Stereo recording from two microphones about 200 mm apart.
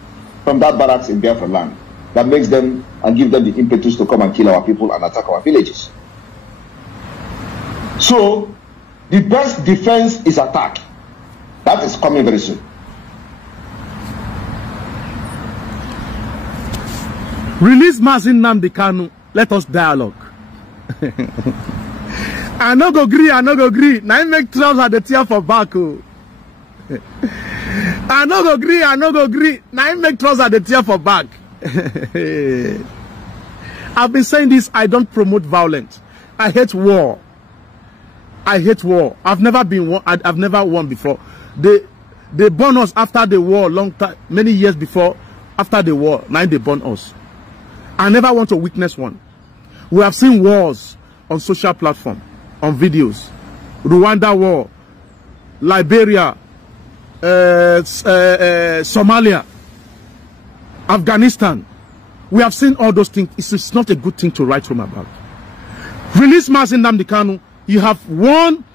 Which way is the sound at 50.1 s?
15° right (ahead or behind).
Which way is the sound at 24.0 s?
15° right (ahead or behind).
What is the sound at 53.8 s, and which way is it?
Speech, 15° right (ahead or behind).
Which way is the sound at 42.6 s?
15° right (ahead or behind).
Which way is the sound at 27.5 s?
15° right (ahead or behind).